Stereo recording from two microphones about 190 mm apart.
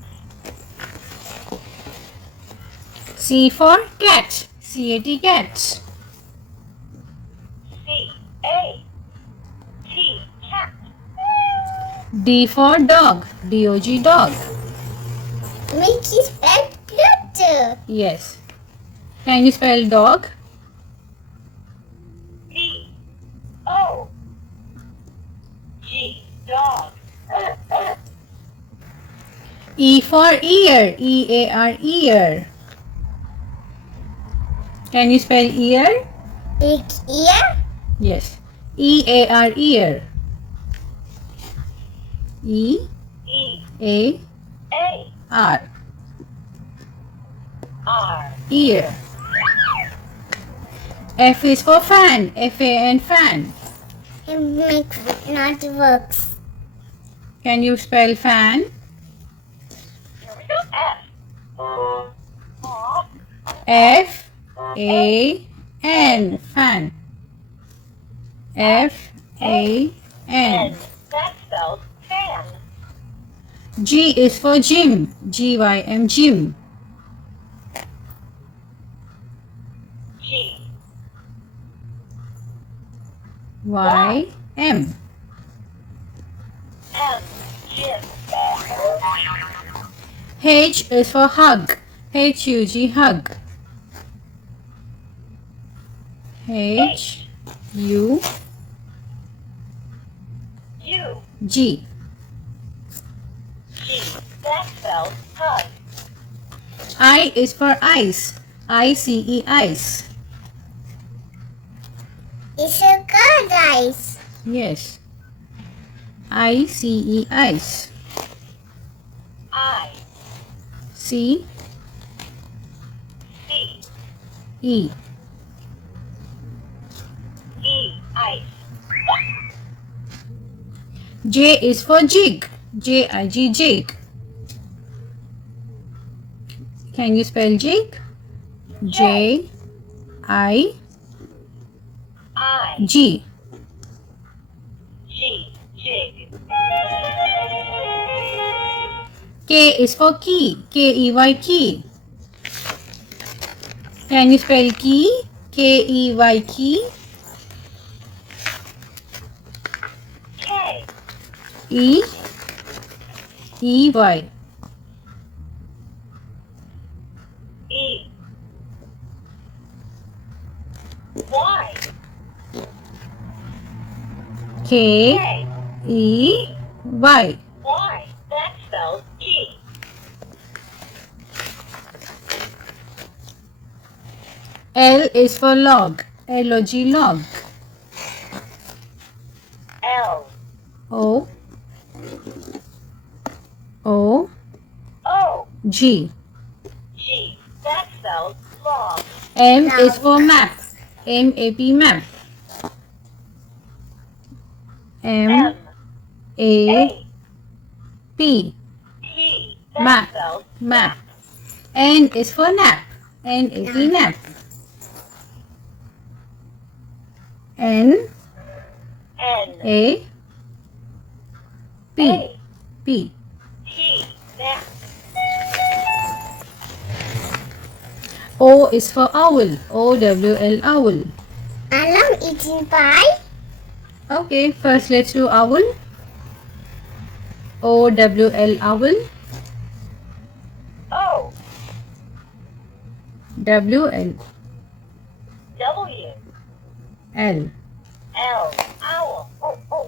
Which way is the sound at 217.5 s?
10° left (ahead or behind).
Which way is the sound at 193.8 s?
15° left (ahead or behind).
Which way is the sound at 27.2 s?
45° left (ahead or behind).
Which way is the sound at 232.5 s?
45° left (ahead or behind).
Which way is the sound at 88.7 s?
20° left (ahead or behind).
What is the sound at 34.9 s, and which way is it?
Speech, 30° left (ahead or behind).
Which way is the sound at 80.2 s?
20° left (ahead or behind).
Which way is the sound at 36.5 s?
75° left (ahead or behind).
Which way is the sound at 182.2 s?
30° left (ahead or behind).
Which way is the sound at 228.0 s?
15° left (ahead or behind).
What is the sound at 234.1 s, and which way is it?
Speech, 20° left (ahead or behind).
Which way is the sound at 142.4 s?
25° left (ahead or behind).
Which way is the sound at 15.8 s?
75° left (ahead or behind).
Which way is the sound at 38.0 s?
25° left (ahead or behind).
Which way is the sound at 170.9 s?
35° left (ahead or behind).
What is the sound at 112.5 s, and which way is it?
Child singing, 70° left (ahead or behind).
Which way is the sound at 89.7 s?
50° left (ahead or behind).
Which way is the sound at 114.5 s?
25° left (ahead or behind).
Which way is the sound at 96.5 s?
25° left (ahead or behind).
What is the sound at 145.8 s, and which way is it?
Speech, 25° left (ahead or behind).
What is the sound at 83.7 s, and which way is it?
A woman's voice, 25° left (ahead or behind).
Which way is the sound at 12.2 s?
30° left (ahead or behind).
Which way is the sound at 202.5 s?
45° left (ahead or behind).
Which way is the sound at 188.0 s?
55° left (ahead or behind).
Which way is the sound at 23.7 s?
35° left (ahead or behind).